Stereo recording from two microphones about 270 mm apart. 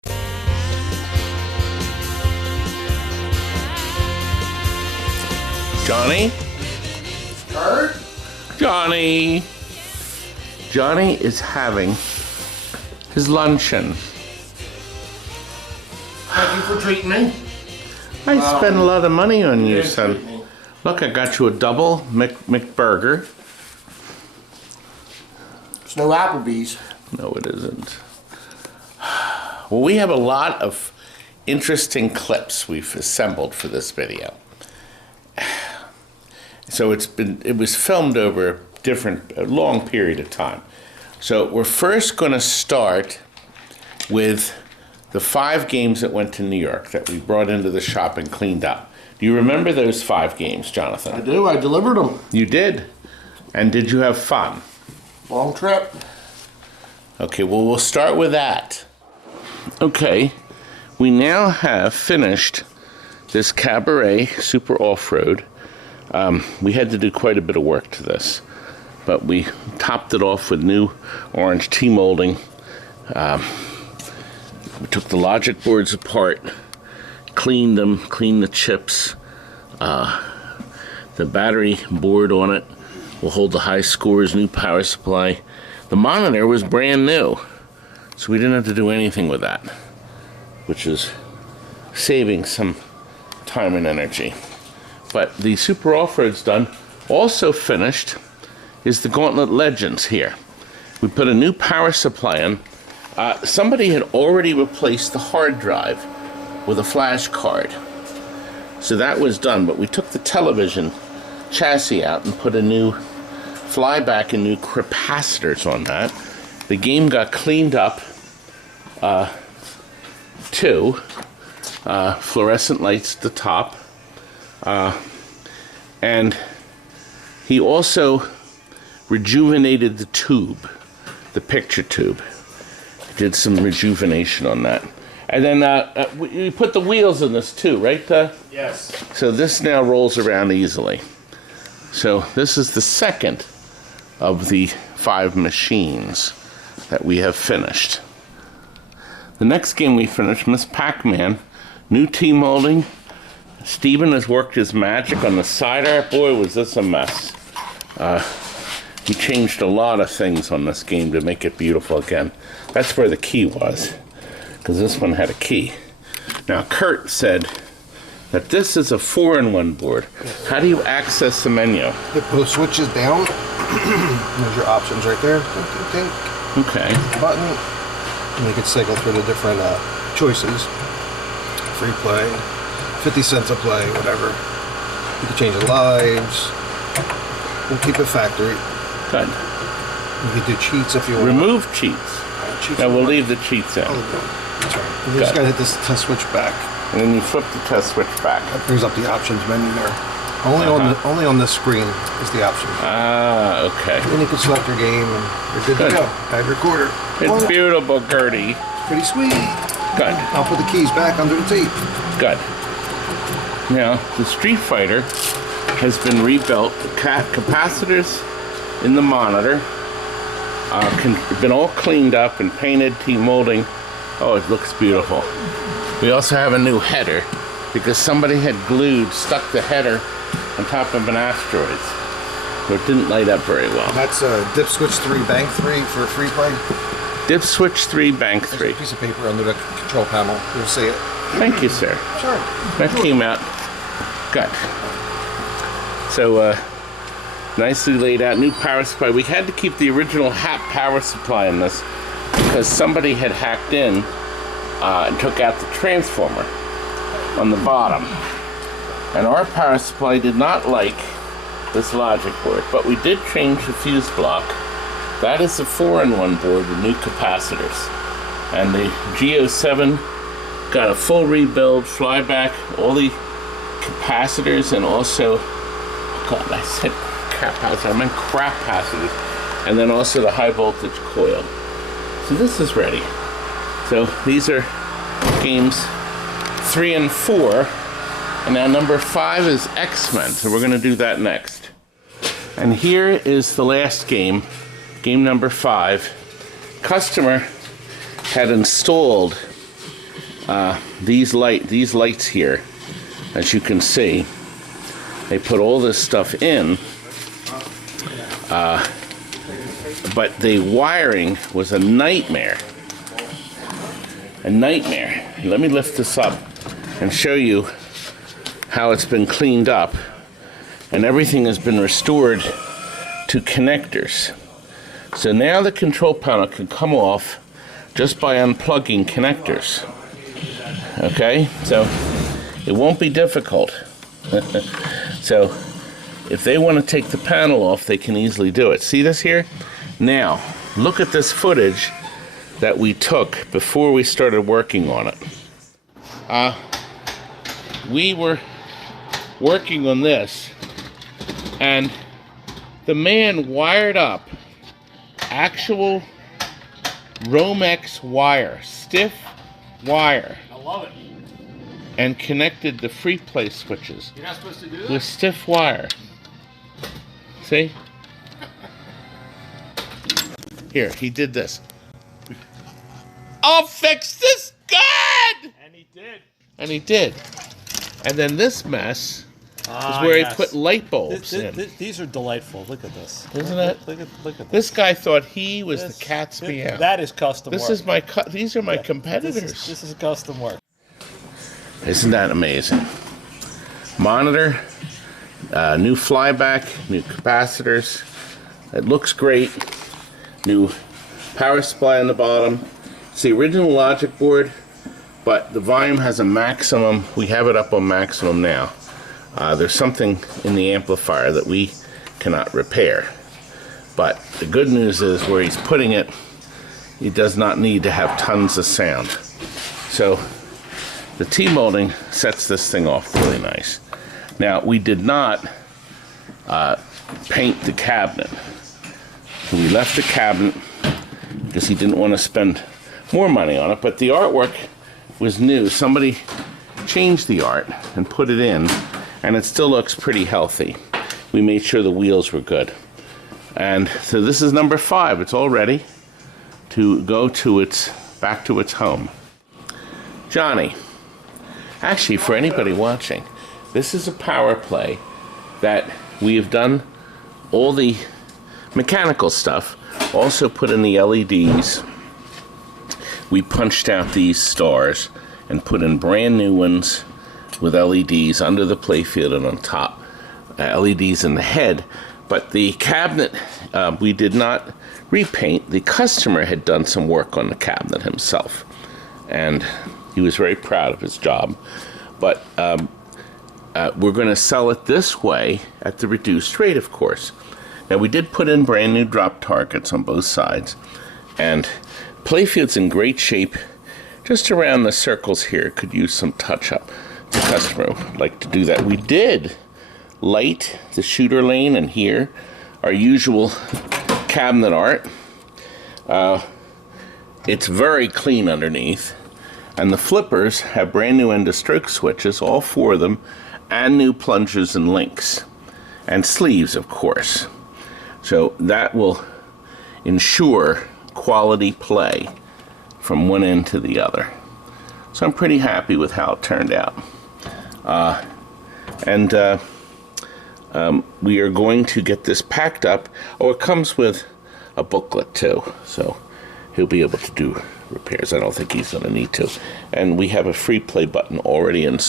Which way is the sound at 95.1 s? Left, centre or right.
Centre.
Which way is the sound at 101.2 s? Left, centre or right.
Centre.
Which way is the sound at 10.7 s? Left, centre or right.
Centre.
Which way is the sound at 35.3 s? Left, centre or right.
Centre.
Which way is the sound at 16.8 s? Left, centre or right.
Centre.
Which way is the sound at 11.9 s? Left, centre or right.
Centre.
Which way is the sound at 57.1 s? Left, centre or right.
Centre.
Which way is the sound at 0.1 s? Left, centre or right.
Centre.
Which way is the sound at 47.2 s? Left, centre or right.
Centre.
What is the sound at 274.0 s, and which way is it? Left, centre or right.
Speech, centre.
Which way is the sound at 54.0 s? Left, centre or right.
Centre.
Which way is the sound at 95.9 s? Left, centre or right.
Centre.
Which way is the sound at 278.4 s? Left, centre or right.
Centre.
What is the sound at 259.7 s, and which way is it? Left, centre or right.
Speech, centre.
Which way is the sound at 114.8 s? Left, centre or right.
Centre.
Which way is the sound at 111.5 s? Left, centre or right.
Centre.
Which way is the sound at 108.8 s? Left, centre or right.
Centre.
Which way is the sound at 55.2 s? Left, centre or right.
Centre.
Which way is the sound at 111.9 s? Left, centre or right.
Centre.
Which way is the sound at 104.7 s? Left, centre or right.
Centre.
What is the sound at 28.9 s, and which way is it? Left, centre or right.
Gasp, centre.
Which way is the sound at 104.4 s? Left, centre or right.
Right.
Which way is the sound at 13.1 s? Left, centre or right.
Centre.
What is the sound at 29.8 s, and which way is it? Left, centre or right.
Speech, centre.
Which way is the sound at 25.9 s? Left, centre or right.
Centre.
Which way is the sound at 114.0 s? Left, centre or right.
Centre.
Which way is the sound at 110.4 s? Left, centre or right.
Right.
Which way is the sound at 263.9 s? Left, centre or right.
Centre.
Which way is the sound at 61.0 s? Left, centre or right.
Centre.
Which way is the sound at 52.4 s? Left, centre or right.
Centre.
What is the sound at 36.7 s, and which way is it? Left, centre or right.
Speech, centre.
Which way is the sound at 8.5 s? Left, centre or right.
Centre.